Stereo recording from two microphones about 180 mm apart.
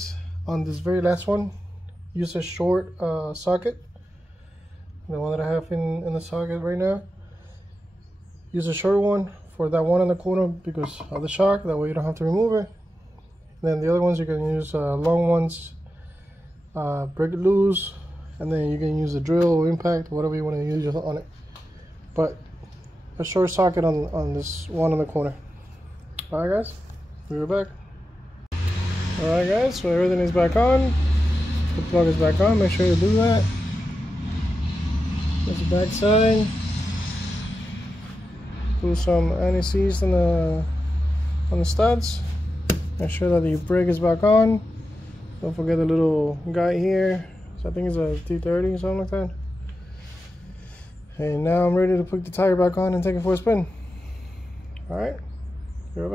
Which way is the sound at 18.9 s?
15° right (ahead or behind).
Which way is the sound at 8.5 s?
10° right (ahead or behind).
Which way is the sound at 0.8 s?
10° right (ahead or behind).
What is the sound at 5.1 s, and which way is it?
Speech, 5° right (ahead or behind).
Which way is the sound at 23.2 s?
15° right (ahead or behind).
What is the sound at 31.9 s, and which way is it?
Speech, 5° left (ahead or behind).